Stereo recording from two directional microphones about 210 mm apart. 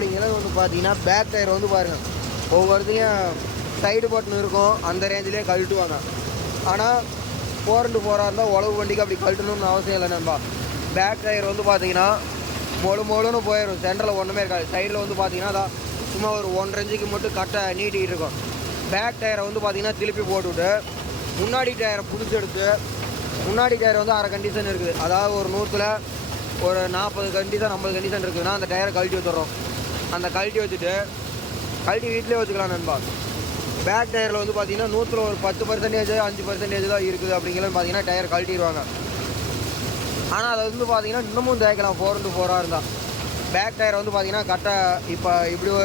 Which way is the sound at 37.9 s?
15° left (ahead or behind).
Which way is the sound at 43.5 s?
10° left (ahead or behind).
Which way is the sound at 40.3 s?
10° left (ahead or behind).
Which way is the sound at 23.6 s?
20° left (ahead or behind).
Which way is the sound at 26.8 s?
10° left (ahead or behind).